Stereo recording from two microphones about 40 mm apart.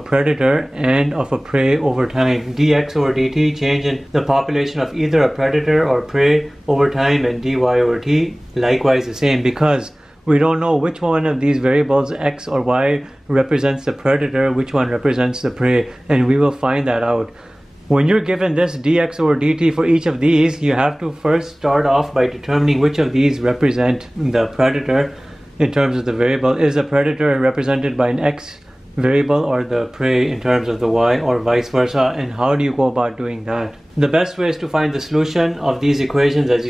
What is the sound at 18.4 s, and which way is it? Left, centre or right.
Speech, centre.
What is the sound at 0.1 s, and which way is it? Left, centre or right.
Speech, right.